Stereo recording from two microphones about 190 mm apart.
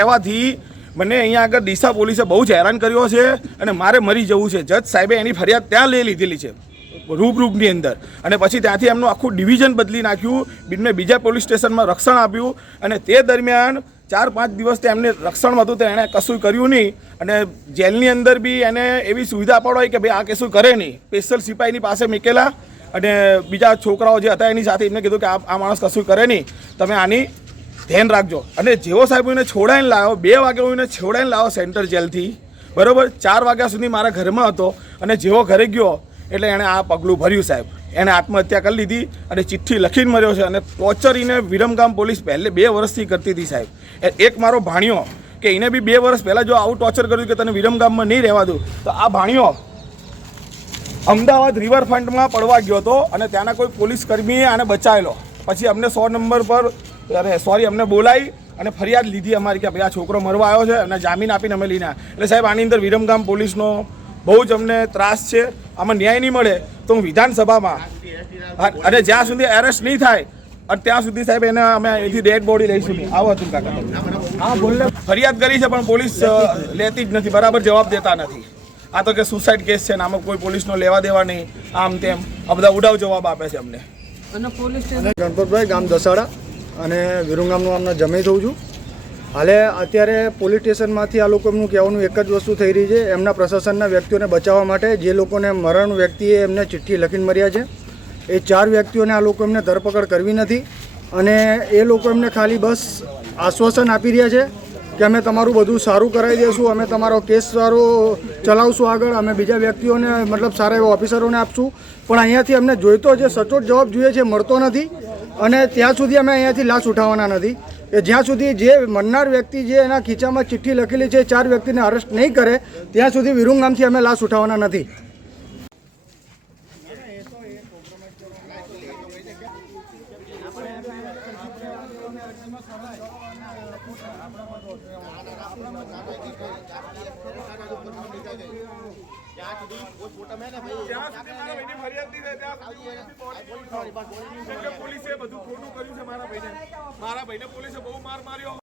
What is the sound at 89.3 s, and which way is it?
Speech, 5° right (ahead or behind).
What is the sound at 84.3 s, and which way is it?
Speech, 20° right (ahead or behind).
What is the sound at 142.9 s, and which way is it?
Speech, centre (ahead or behind).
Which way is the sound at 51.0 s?
5° left (ahead or behind).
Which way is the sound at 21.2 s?
5° right (ahead or behind).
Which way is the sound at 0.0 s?
5° right (ahead or behind).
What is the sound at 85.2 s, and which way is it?
Speech, 5° right (ahead or behind).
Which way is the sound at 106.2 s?
Centre (ahead or behind).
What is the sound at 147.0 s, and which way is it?
Speech, centre (ahead or behind).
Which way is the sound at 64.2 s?
Centre (ahead or behind).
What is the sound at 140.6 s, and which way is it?
A man's voice, 5° left (ahead or behind).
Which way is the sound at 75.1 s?
Centre (ahead or behind).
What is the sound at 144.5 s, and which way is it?
A man's voice, 10° left (ahead or behind).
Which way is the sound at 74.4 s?
10° left (ahead or behind).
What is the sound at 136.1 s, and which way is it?
Speech, 25° right (ahead or behind).